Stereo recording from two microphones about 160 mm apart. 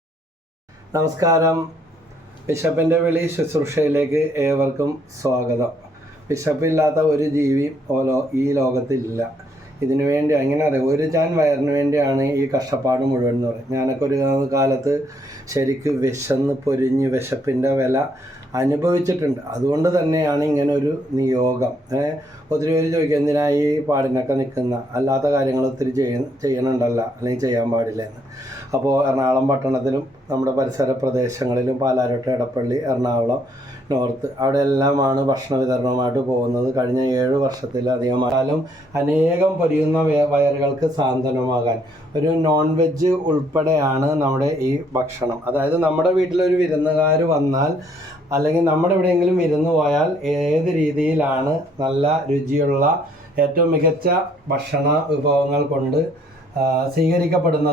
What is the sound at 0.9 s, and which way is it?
A man's voice, 20° right (ahead or behind).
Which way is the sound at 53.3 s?
65° right (ahead or behind).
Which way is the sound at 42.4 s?
25° right (ahead or behind).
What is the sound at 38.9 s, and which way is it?
A man's voice, 15° right (ahead or behind).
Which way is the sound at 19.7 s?
20° right (ahead or behind).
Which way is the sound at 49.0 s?
5° right (ahead or behind).